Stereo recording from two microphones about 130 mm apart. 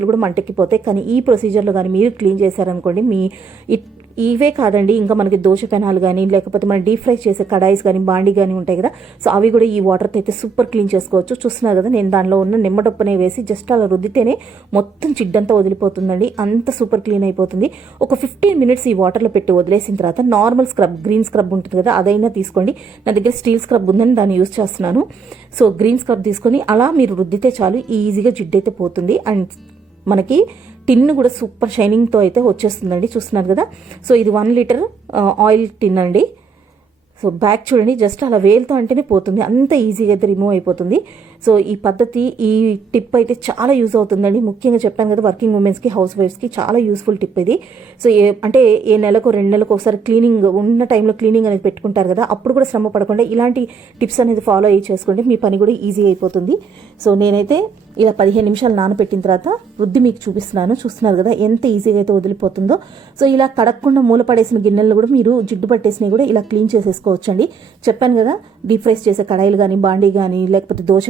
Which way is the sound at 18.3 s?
10° right (ahead or behind).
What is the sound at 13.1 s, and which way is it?
A woman's voice, 10° right (ahead or behind).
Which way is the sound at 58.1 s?
50° right (ahead or behind).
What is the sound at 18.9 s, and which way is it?
A woman's voice, 25° right (ahead or behind).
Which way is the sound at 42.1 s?
15° right (ahead or behind).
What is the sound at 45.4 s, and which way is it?
A woman's voice, 15° right (ahead or behind).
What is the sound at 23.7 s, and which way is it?
A woman's voice, 25° right (ahead or behind).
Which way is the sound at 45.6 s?
25° right (ahead or behind).